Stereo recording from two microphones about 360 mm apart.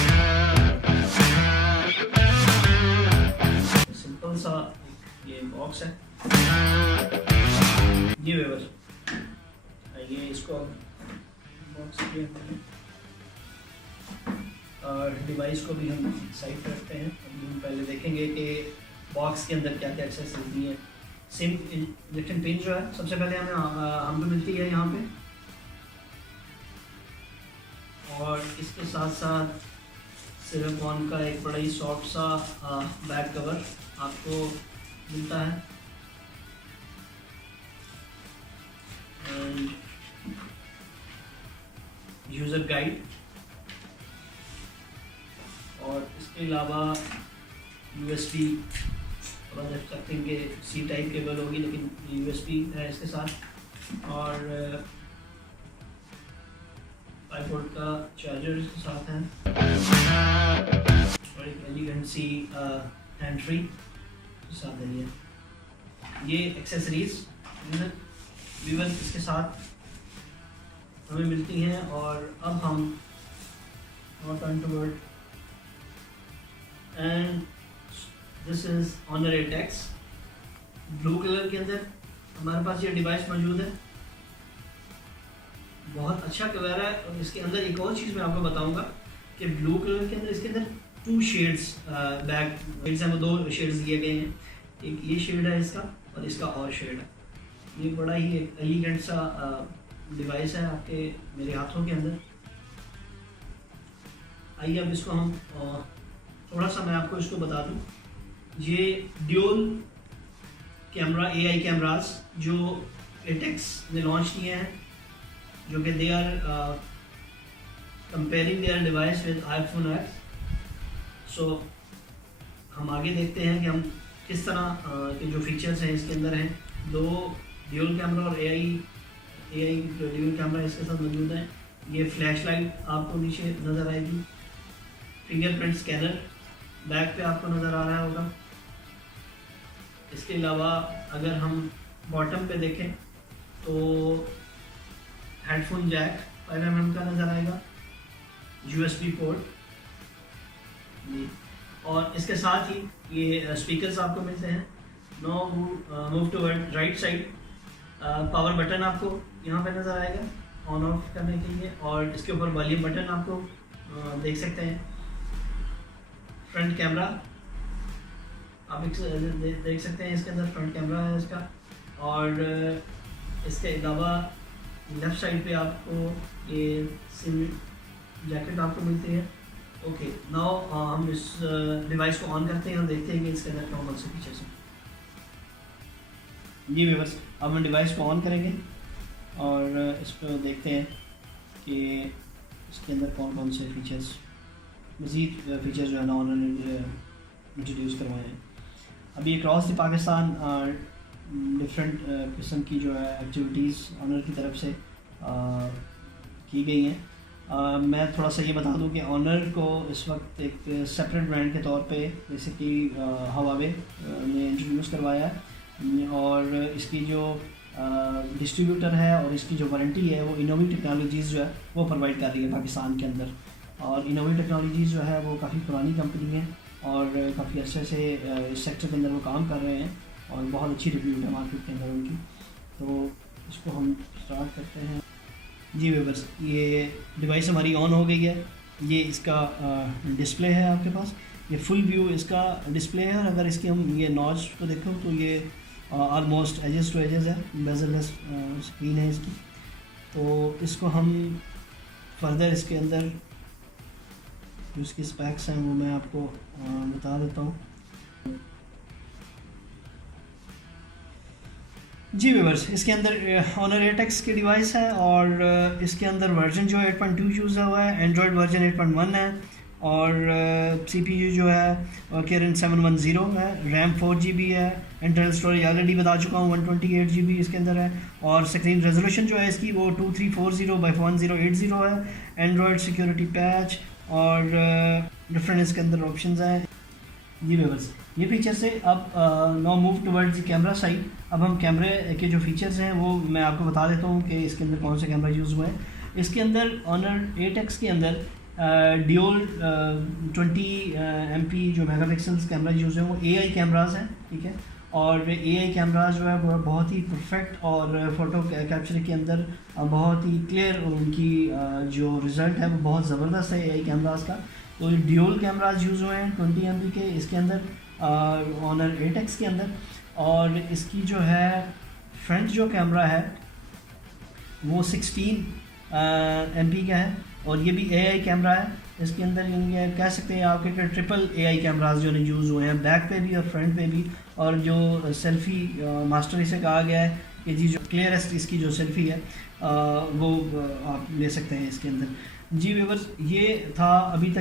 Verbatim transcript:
Simple सा ये box है ये व्यूअर्स। आइए इसको बॉक्स के और डिवाइस को भी हम साइड करते हैं। अभी हम पहले देखेंगे कि बॉक्स के अंदर क्या क्या एक्सेसरीज है। सिम इंजेक्शन पिन जो है सबसे पहले हमें हमें मिलती है यहाँ पे, और इसके साथ साथ सिलिकॉन का एक बड़ा ही सॉफ्ट सा बैक कवर आपको मिलता है। यूज़र गाइड, और इसके अलावा यूएसबी, और देख सकते हैं कि सी टाइप केबल होगी लेकिन यूएसबी है इसके साथ, और फाइव वोल्ट का चार्जर इसके साथ है, और एक एलिगेंट सी हैंड फ्री के साथ है। ये ये एक्सेसरीज वीवर इसके साथ हमें मिलती हैं। और अब हम not on toward and this is honour एटेक्स blue colour के अंदर हमारे पास ये डिवाइस मौजूद है। बहुत अच्छा कलर है, और इसके अंदर एक और चीज़ मैं आपको बताऊंगा कि ब्लू कलर के अंदर इसके अंदर टू शेड्स बैक शेड्स हैं, दो शेड्स दिए गए हैं। एक ये शेड है इसका, और इसका और शेड है। ये बड़ा ही एक एलिगेंट सा डिवाइस है आपके मेरे हाथों के अंदर। आइए अब इसको हम थोड़ा सा मैं आपको इसको बता दूं। ये ड्यूल कैमरा एआई कैमरास जो एटेक्स ने लॉन्च किए हैं, जो कि they are comparing there device with iPhone x. सो हम आगे देखते हैं कि हम किस तरह के जो फीचर्स हैं इसके अंदर हैं। दो ड्यूल कैमरा और एआई एआई ड्यूल कैमरा इसके साथ मौजूद है। ये फ्लैश लाइट आपको नीचे नज़र आएगी, फिंगरप्रिंट स्कैनर बैक पे आपको नज़र आ रहा होगा। इसके अलावा अगर हम बॉटम पे देखें तो headphone Jack five M M का नज़र आएगा, यूएसबी पोर्ट, और इसके साथ ही ये स्पीकर्स आपको मिलते हैं। Know move toward right side, power button आपको यहाँ पे नज़र आएगा ऑन ऑफ करने के लिए, और इसके ऊपर वॉल्यूम बटन आपको uh, देख सकते हैं। फ्रंट कैमरा आप देख सकते हैं, इसके अंदर फ्रंट कैमरा है इसका, और इसके अलावा लेफ़्ट साइड पे आपको ये सिम जैकेट आपको मिलती है। ओके, नाउ हम इस डिवाइस को ऑन करते हैं और देखते हैं कि इसके अंदर कौन कौन से फीचर्स हैं। जी व्यूअर्स, अब हम डिवाइस को ऑन करेंगे और इसको देखते हैं कि इसके अंदर कौन कौन से फीचर्स, मज़ीद फीचर्स जो है ना उन्होंने इंट्रोड्यूस करवाए हैं। अभी अक्रॉस द पाकिस्तान डिफरेंट किस्म की जो है एक्टिविटीज़ ऑनर की तरफ से आ, की गई हैं। Uh, मैं थोड़ा सा ये बता दूं कि ऑनर को इस वक्त एक सेपरेट ब्रांड के तौर पे जैसे कि हवावे uh, ने इंट्रोड्यूस करवाया है और इसकी जो डिस्ट्रीब्यूटर uh, है और इसकी जो वारंटी है वो इनोवी टेक्नोलॉजीज़ जो है वो प्रोवाइड कर रही है पाकिस्तान के अंदर। और इनोवी टेक्नोलॉजीज़ जो है वो काफ़ी पुरानी कंपनी है और काफ़ी अर्से से uh, इस सेक्टर के अंदर वो काम कर रहे हैं और बहुत अच्छी रिव्यू है मार्केट के अंदर उनकी। तो इसको हम स्टार्ट करते हैं। जी व्यूअर्स, ये डिवाइस हमारी ऑन हो गई है। ये इसका डिस्प्ले है आपके पास, ये फुल व्यू इसका डिस्प्ले है। और अगर इसकी हम ये नॉच को देखो तो ये ऑलमोस्ट एजेस टू एजेस है, बेजललेस स्क्रीन है इसकी। तो इसको हम फर्दर इसके अंदर जो इसके स्पेक्स हैं वो मैं आपको आ, बता देता हूँ। जी व्यूअर्स, इसके अंदर ऑनर एट एक्स की डिवाइस है और इसके अंदर वर्जन जो है एट पॉइंट टू यूज़ हुआ है, Android version eight point one है और सीपीयू जो है किरण सेवन वन ज़ीरो है, रैम फोर जी बी है, इंटरनल स्टोरेज ऑलरेडी बता चुका हूँ one twenty eight G B इसके अंदर है और स्क्रीन रेजोल्यूशन जो है इसकी वो to three four zero by one zero eight zero है। एंड्रॉयड सिक्योरिटी पैच और डिफरेंट इसके अंदर ऑप्शंस हैं। जी व्यूअर्स, ये फीचर से अब know move towards the camera side. अब हम कैमरे के जो फीचर्स हैं वो मैं आपको बता देता हूँ कि इसके अंदर कौन से कैमरा यूज़ हुए हैं। इसके अंदर ऑनर एट एक्स के अंदर ड्यूल ट्वेंटी एम पी जो मेगा पिक्सल्स कैमरा यूज़ हैं वो ए आई कैमराज हैं, ठीक है। और ए आई कैमराज जो है वो बहुत ही परफेक्ट और फ़ोटो कैप्चर के अंदर बहुत ही क्लियर उनकी जो रिज़ल्ट है वो बहुत ज़बरदस्त है ए आई कैमराज का। तो ये ड्यूल कैमराज यूज़ हुए हैं ट्वेंटी एम पी के इसके अंदर ऑनर एट एक्स के अंदर। और इसकी जो है फ्रंट जो कैमरा है वो सिक्सटीन एम पी का है और ये भी ए आई कैमरा है इसके अंदर। ये कह सकते हैं आपके ट्रिपल ए आई कैमराज जो यूज़ हुए हैं, बैक पे भी और फ्रंट पे भी। और जो सेल्फ़ी मास्टर इसे कहा गया है कि जी जो क्लियरेस्ट इसकी जो सेल्फ़ी है आ, वो आप ले सकते हैं इसके अंदर। जी व्यूअर्स, ये था अभी तक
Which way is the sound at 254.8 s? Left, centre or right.
Centre.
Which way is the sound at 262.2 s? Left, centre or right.
Centre.